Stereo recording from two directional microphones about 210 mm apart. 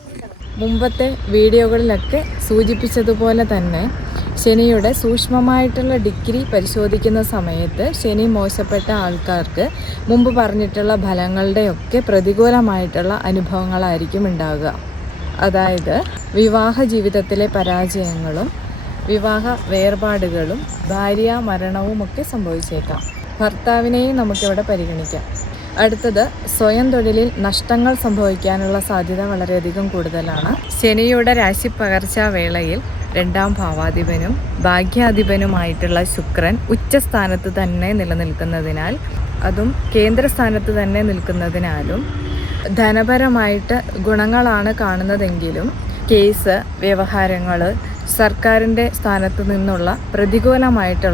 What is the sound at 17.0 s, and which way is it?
A woman's voice, 20° left (ahead or behind).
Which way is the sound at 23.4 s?
20° left (ahead or behind).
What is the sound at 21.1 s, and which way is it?
A woman's voice, 15° left (ahead or behind).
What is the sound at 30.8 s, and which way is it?
A woman's voice, 15° left (ahead or behind).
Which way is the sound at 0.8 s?
20° left (ahead or behind).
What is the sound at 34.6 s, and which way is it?
A woman's voice, 15° left (ahead or behind).